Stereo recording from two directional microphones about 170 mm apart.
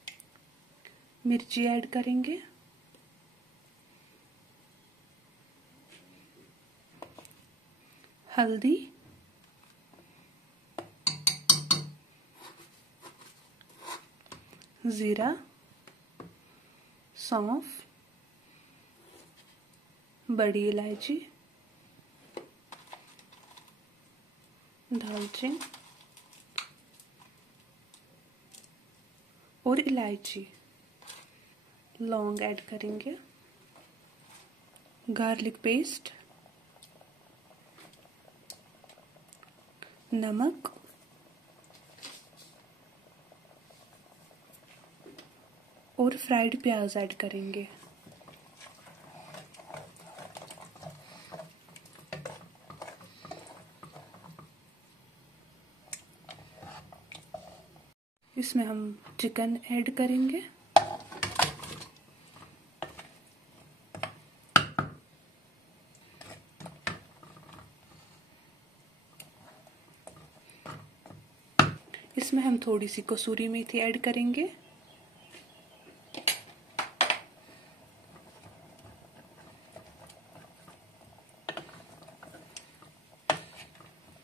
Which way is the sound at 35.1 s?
25° right (ahead or behind).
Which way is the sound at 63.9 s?
15° left (ahead or behind).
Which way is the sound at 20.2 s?
20° right (ahead or behind).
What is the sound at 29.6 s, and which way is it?
Speech, 20° right (ahead or behind).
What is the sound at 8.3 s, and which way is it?
A woman's voice, 20° right (ahead or behind).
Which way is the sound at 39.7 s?
25° right (ahead or behind).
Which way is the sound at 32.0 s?
25° right (ahead or behind).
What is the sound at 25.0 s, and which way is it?
Speech, 20° right (ahead or behind).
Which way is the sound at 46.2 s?
25° right (ahead or behind).